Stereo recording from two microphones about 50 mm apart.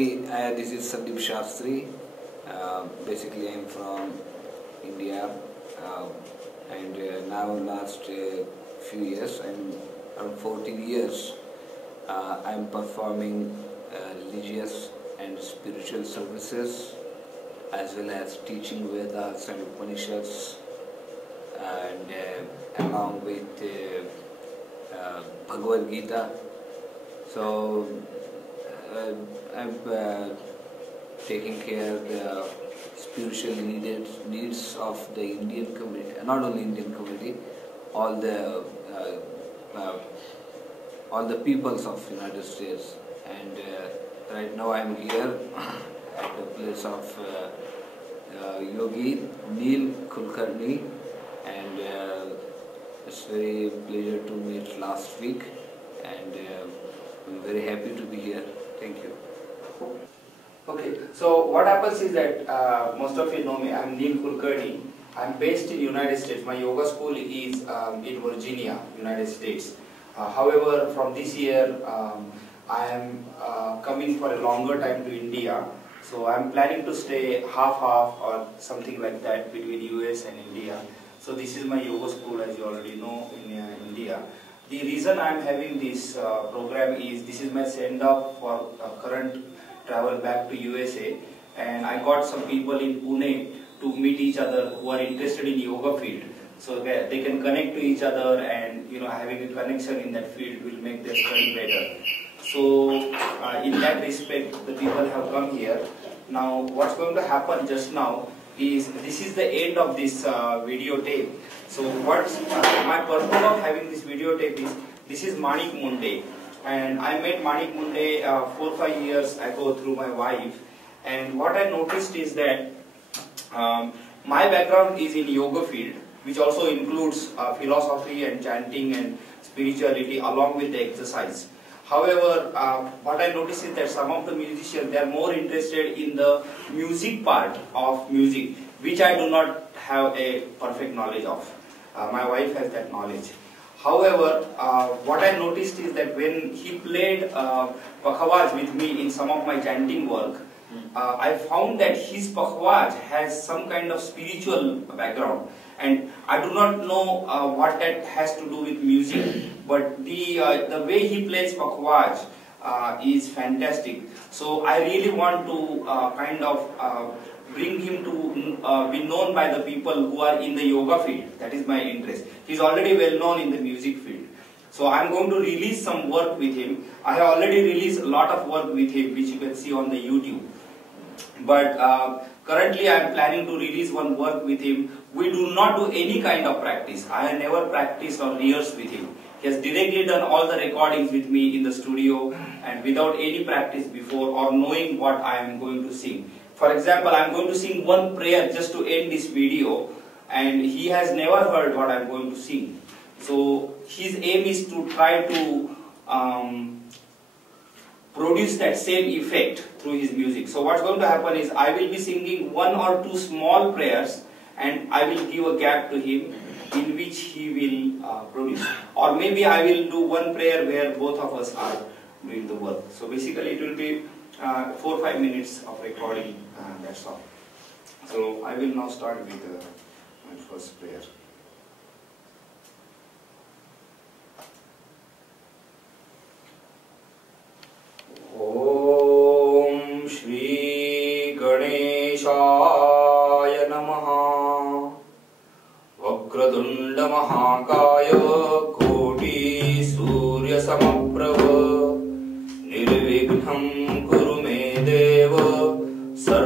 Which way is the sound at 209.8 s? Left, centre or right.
Centre.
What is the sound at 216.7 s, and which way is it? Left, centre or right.
A man's voice, centre.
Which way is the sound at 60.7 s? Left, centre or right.
Centre.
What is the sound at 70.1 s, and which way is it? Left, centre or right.
A man's voice, centre.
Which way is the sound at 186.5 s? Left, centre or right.
Centre.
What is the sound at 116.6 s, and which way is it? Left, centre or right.
A man's voice, centre.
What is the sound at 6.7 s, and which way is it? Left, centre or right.
A man's voice, centre.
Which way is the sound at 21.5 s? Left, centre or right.
Centre.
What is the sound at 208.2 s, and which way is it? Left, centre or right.
A man's voice, centre.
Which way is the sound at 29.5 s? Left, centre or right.
Centre.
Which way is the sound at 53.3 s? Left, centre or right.
Centre.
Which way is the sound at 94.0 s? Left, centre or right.
Centre.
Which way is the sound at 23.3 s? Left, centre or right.
Centre.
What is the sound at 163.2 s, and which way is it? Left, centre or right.
A man's voice, centre.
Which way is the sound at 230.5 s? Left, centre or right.
Centre.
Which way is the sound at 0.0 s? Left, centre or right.
Centre.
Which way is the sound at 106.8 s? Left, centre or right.
Centre.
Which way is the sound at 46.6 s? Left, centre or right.
Centre.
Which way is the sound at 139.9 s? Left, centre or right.
Centre.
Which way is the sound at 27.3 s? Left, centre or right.
Centre.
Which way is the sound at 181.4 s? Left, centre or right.
Centre.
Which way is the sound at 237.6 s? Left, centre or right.
Centre.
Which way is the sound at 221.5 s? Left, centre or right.
Centre.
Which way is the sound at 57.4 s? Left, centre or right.
Centre.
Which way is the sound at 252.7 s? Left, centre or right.
Centre.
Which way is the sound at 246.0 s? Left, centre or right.
Centre.